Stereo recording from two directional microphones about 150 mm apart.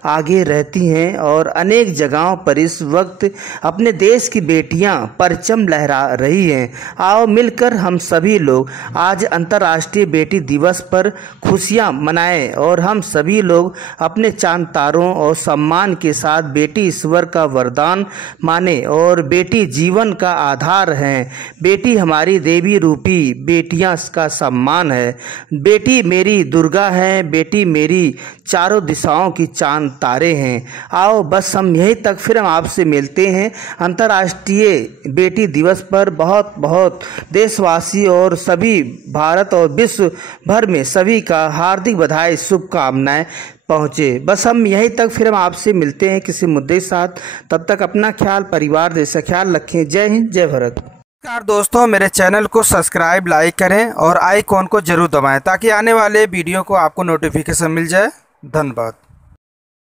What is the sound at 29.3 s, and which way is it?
Speech, 30° right (ahead or behind).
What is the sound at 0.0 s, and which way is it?
A man's voice, 20° right (ahead or behind).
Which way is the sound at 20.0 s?
30° right (ahead or behind).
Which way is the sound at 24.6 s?
30° right (ahead or behind).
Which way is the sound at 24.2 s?
20° right (ahead or behind).